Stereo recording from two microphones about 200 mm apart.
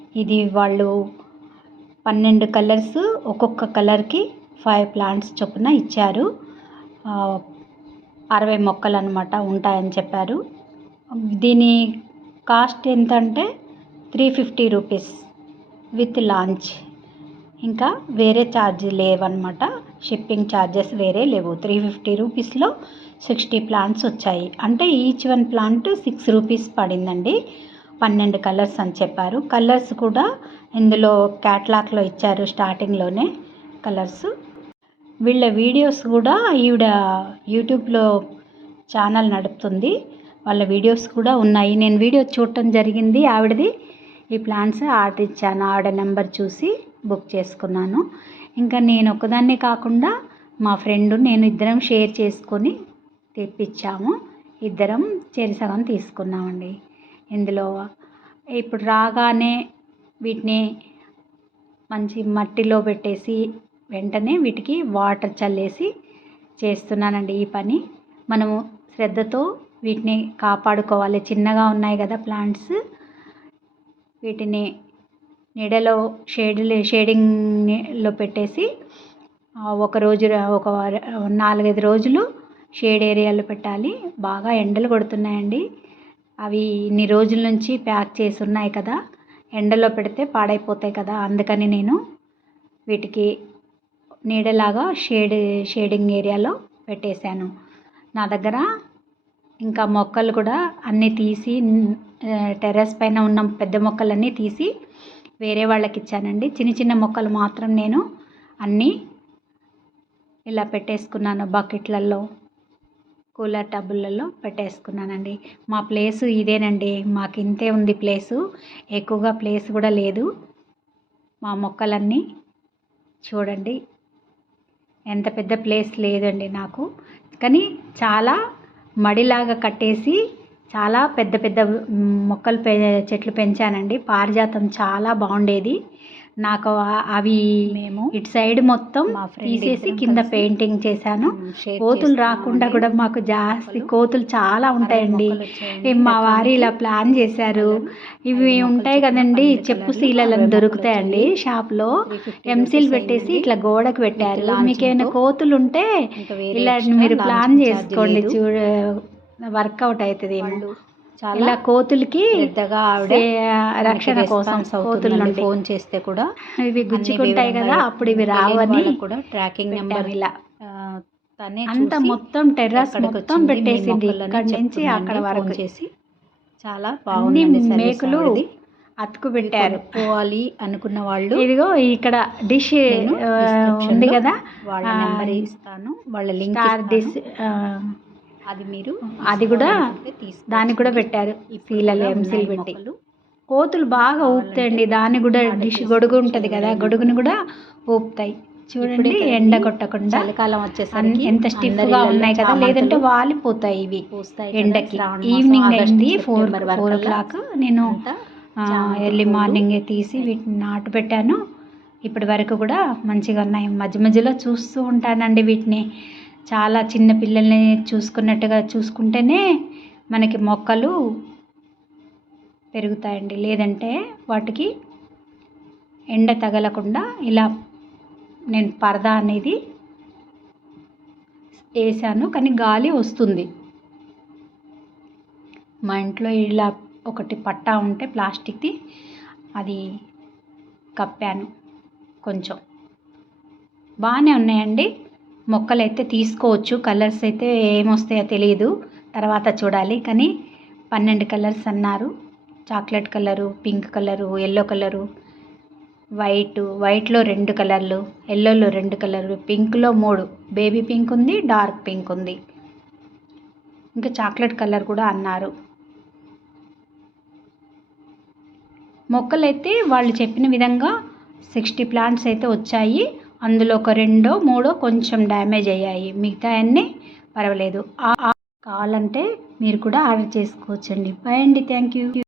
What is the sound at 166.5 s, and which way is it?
A woman's voice, 5° left (ahead or behind).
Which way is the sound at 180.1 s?
15° right (ahead or behind).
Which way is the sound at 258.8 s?
5° right (ahead or behind).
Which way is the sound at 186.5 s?
5° left (ahead or behind).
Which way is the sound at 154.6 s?
5° left (ahead or behind).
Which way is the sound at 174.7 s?
5° left (ahead or behind).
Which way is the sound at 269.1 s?
5° right (ahead or behind).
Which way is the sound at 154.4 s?
15° right (ahead or behind).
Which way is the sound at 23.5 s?
10° right (ahead or behind).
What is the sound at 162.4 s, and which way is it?
A woman's voice, 15° right (ahead or behind).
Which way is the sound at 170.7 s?
15° right (ahead or behind).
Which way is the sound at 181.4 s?
5° left (ahead or behind).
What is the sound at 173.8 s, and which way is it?
A woman's voice, 5° left (ahead or behind).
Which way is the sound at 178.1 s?
15° right (ahead or behind).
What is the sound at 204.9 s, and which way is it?
Speech, 20° right (ahead or behind).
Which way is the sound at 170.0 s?
5° left (ahead or behind).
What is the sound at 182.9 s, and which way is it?
A woman's voice, 10° right (ahead or behind).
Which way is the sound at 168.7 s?
20° right (ahead or behind).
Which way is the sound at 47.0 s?
10° right (ahead or behind).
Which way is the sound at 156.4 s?
15° right (ahead or behind).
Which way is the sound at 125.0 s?
5° left (ahead or behind).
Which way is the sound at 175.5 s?
15° right (ahead or behind).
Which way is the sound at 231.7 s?
5° right (ahead or behind).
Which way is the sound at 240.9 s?
Centre (ahead or behind).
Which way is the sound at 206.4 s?
20° right (ahead or behind).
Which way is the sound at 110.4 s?
5° right (ahead or behind).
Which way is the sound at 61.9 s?
10° right (ahead or behind).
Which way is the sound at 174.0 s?
15° right (ahead or behind).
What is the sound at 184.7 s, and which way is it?
A woman's voice, 10° right (ahead or behind).